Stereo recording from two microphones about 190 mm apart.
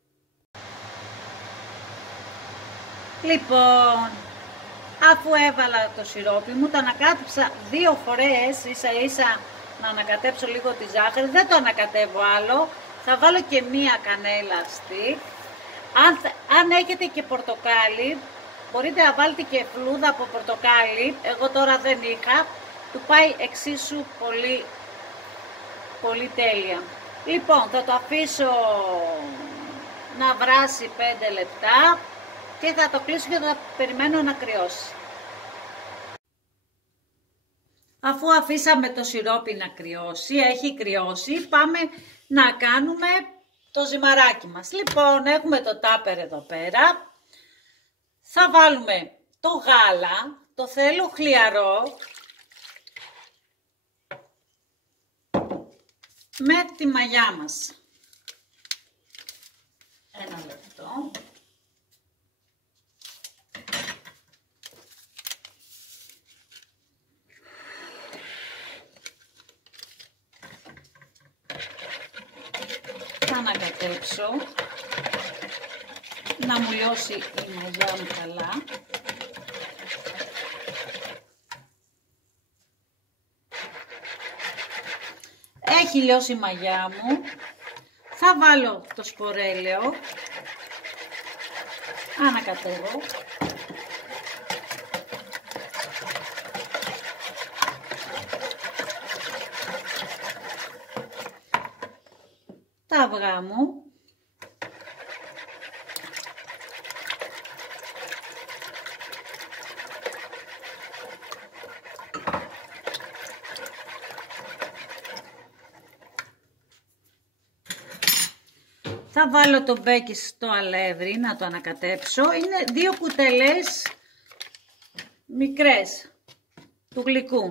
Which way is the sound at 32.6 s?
55° right (ahead or behind).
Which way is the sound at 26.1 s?
55° right (ahead or behind).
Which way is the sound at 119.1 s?
55° right (ahead or behind).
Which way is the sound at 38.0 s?
60° right (ahead or behind).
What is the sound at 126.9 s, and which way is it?
Speech, 50° right (ahead or behind).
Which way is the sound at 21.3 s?
50° right (ahead or behind).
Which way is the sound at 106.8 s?
5° right (ahead or behind).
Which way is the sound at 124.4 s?
45° right (ahead or behind).